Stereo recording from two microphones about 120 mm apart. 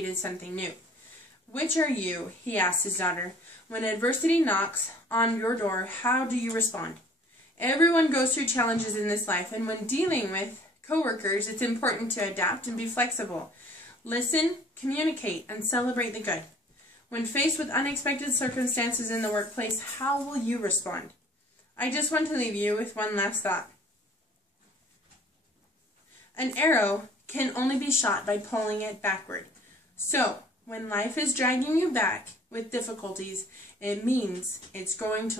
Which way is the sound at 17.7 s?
20° left (ahead or behind).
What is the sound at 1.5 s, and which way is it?
A woman's voice, 20° left (ahead or behind).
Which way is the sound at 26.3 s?
15° left (ahead or behind).